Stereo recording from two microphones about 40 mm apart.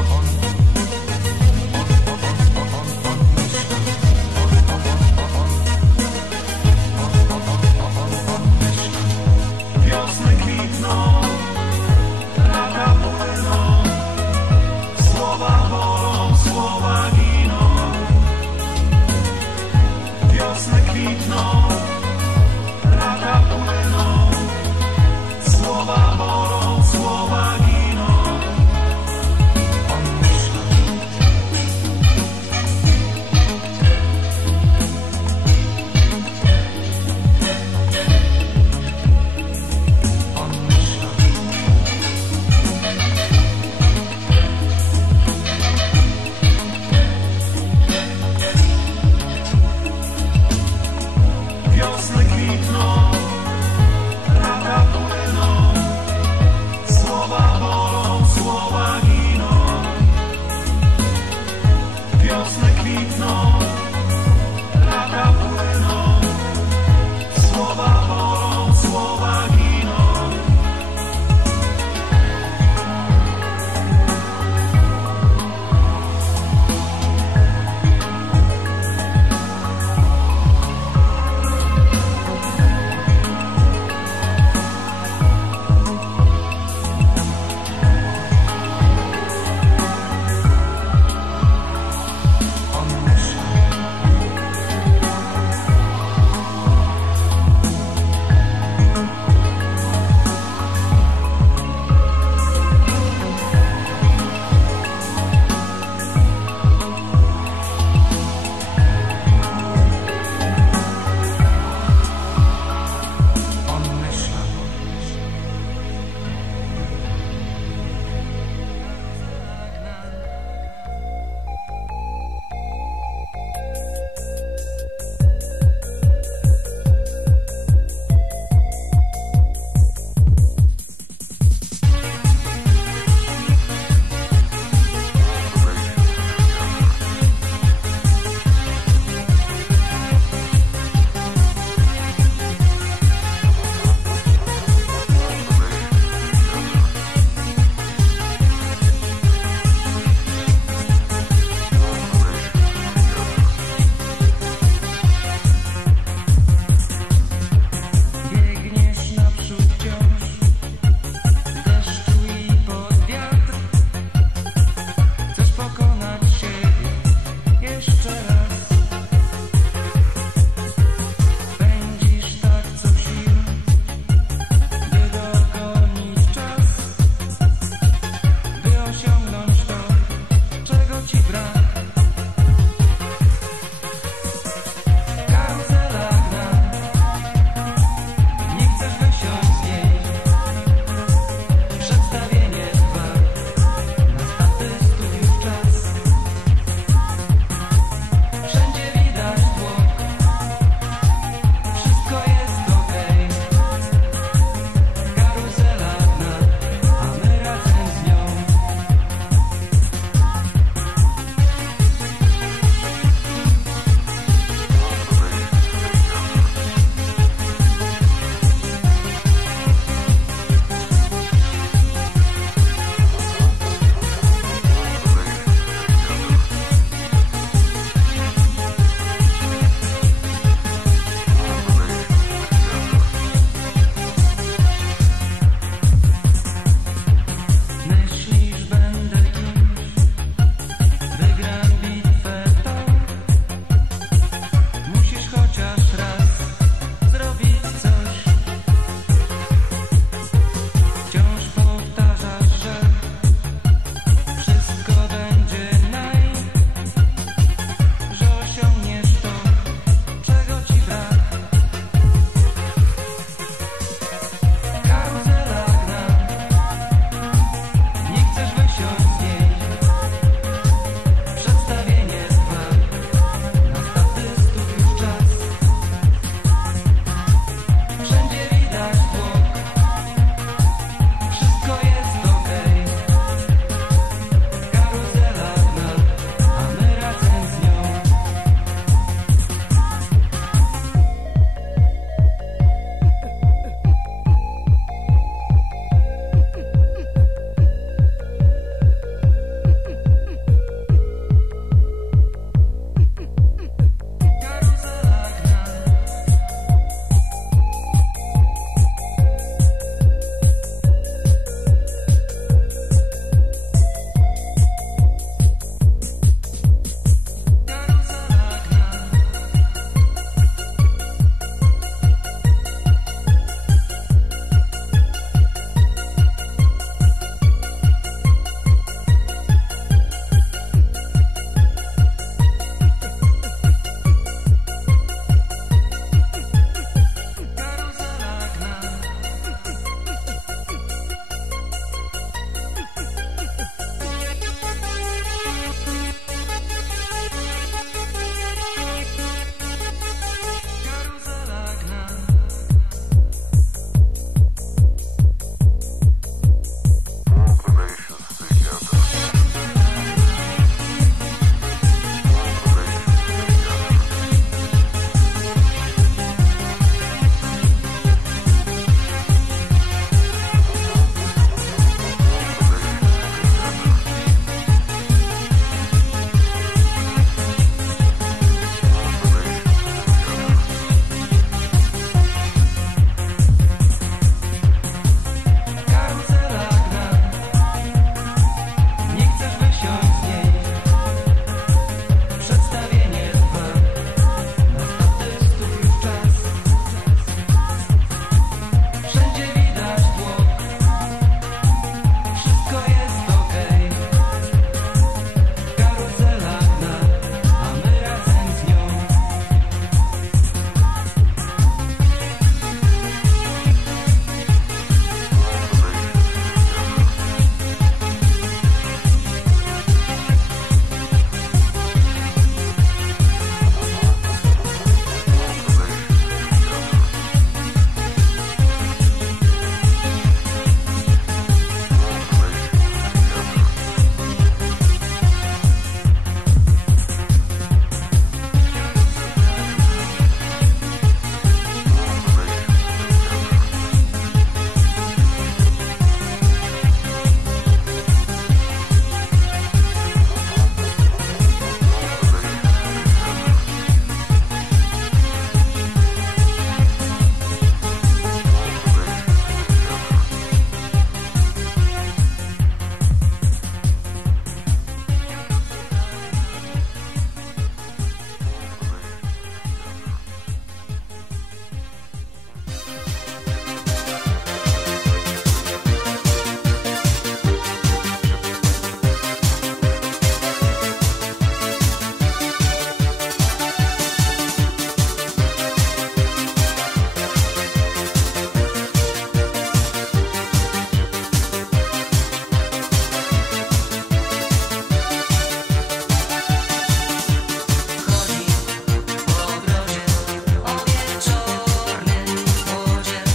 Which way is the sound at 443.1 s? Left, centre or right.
Right.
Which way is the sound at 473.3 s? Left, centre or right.
Centre.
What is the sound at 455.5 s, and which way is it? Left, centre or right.
Music, right.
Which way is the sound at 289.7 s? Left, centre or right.
Right.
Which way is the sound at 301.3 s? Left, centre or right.
Right.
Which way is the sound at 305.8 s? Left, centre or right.
Right.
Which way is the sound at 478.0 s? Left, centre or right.
Centre.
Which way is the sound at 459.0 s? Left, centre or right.
Right.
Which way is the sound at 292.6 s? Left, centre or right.
Right.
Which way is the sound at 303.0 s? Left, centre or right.
Right.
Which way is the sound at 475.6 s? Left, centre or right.
Centre.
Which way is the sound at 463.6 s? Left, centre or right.
Right.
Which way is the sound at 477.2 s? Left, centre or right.
Centre.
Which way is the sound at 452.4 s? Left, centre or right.
Right.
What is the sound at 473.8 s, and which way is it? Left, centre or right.
Music, centre.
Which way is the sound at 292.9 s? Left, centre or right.
Right.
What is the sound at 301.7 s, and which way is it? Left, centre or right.
Music, right.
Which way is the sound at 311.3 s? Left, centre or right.
Right.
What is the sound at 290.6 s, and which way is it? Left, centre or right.
Music, right.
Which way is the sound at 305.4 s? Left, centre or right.
Right.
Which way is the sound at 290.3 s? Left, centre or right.
Right.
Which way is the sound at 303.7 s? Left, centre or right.
Right.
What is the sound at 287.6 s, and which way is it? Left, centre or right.
Music, right.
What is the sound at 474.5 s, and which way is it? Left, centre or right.
Music, centre.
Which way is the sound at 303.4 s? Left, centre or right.
Right.